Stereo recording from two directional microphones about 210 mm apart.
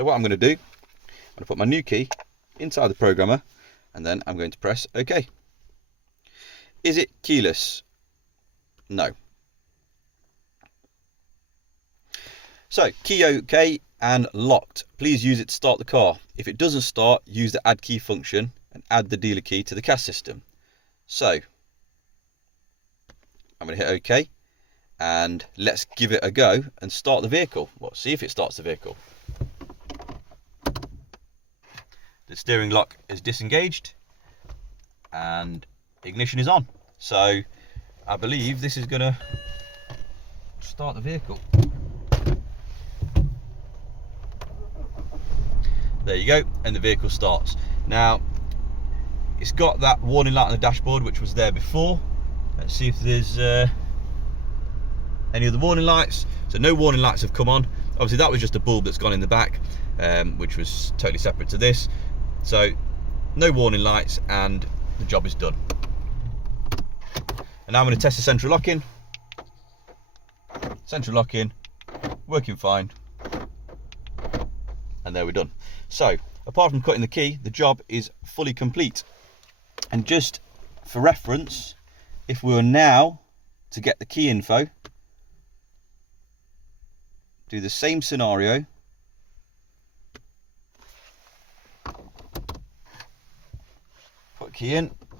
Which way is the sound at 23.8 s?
55° right (ahead or behind).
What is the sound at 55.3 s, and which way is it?
Speech, 50° right (ahead or behind).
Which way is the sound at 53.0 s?
35° right (ahead or behind).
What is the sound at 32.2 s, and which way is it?
Speech, 55° right (ahead or behind).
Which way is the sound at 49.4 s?
55° right (ahead or behind).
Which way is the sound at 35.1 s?
55° right (ahead or behind).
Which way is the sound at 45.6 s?
60° right (ahead or behind).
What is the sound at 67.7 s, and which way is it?
Speech, 55° right (ahead or behind).